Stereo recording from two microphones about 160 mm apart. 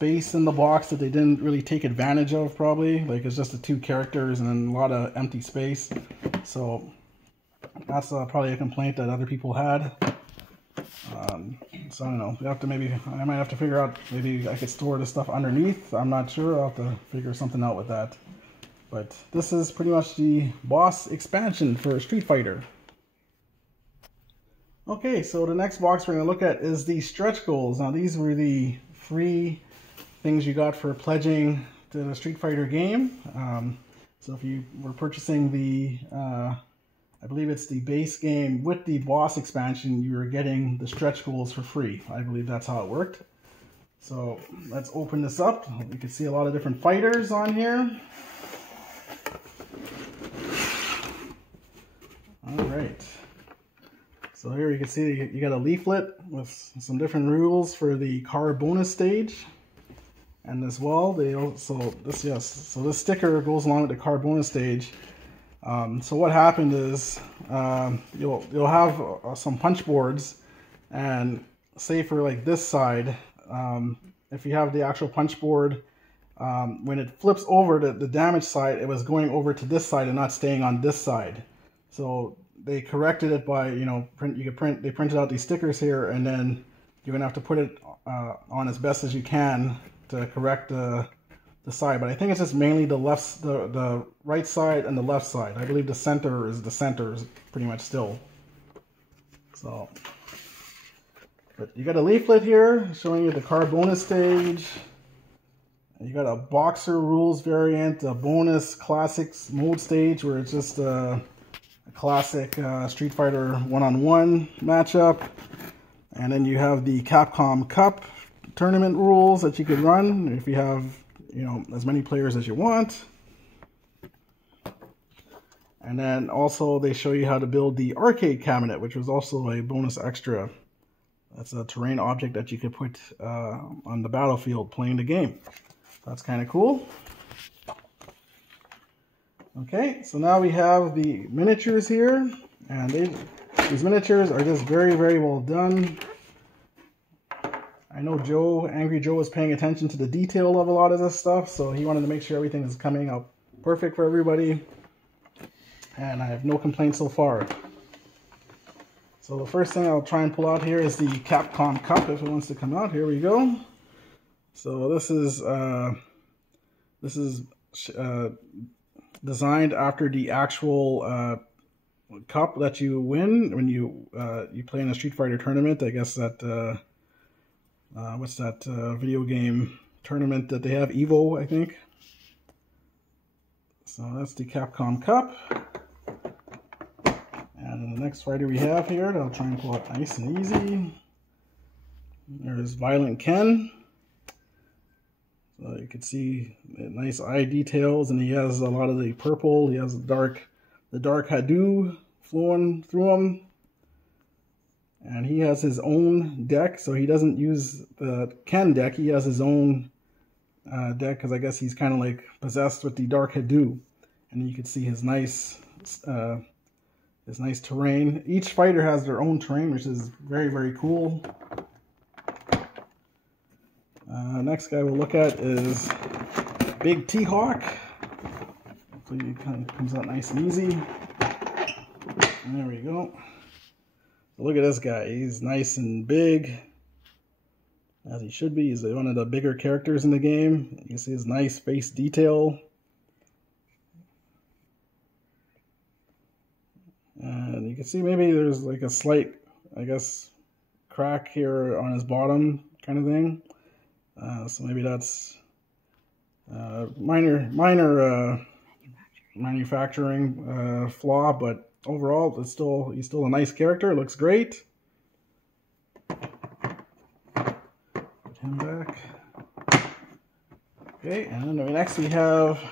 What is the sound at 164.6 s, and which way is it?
Speech, centre (ahead or behind).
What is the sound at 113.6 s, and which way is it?
Speech, 10° left (ahead or behind).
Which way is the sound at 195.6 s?
10° right (ahead or behind).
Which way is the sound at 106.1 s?
10° right (ahead or behind).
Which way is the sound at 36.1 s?
10° right (ahead or behind).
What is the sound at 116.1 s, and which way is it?
Speech, 15° left (ahead or behind).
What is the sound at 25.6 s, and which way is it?
Speech, 5° right (ahead or behind).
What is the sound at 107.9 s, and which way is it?
Speech, 20° right (ahead or behind).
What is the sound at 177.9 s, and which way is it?
Speech, 5° right (ahead or behind).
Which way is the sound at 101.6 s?
10° right (ahead or behind).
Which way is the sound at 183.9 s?
5° right (ahead or behind).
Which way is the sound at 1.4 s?
Centre (ahead or behind).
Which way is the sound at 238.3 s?
10° right (ahead or behind).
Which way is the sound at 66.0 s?
Centre (ahead or behind).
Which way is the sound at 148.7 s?
5° left (ahead or behind).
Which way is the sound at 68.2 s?
Centre (ahead or behind).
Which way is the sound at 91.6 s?
15° right (ahead or behind).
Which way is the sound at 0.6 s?
15° right (ahead or behind).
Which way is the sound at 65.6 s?
10° right (ahead or behind).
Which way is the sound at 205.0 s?
10° right (ahead or behind).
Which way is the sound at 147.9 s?
Centre (ahead or behind).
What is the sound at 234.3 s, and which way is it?
Speech, 10° right (ahead or behind).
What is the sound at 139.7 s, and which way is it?
Speech, 15° right (ahead or behind).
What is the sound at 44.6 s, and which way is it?
Speech, 15° right (ahead or behind).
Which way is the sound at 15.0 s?
20° right (ahead or behind).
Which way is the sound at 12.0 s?
5° right (ahead or behind).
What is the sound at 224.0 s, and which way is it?
Speech, 20° right (ahead or behind).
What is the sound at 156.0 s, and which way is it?
Speech, centre (ahead or behind).